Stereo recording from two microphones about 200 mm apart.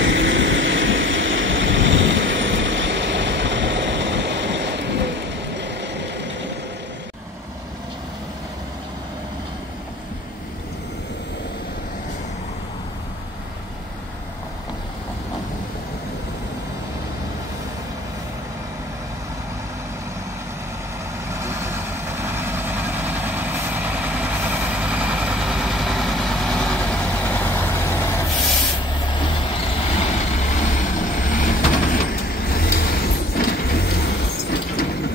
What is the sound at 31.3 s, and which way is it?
Vehicle, 40° left (ahead or behind).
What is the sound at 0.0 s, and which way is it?
Vehicle, 70° right (ahead or behind).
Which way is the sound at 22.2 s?
10° right (ahead or behind).